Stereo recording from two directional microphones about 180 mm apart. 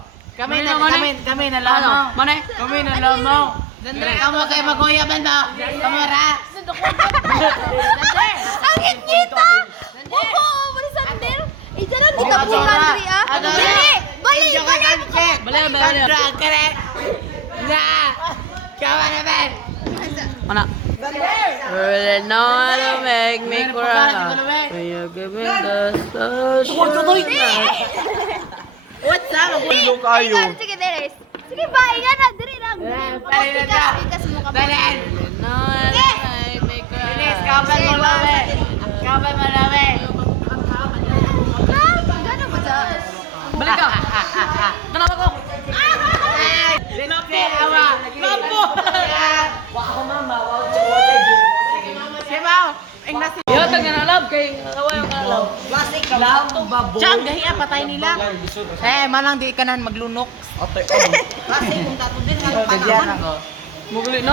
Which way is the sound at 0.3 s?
10° right (ahead or behind).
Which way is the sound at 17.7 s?
60° right (ahead or behind).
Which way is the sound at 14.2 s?
25° right (ahead or behind).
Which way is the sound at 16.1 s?
40° right (ahead or behind).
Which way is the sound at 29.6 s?
35° left (ahead or behind).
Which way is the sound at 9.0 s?
5° right (ahead or behind).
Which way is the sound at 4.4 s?
25° right (ahead or behind).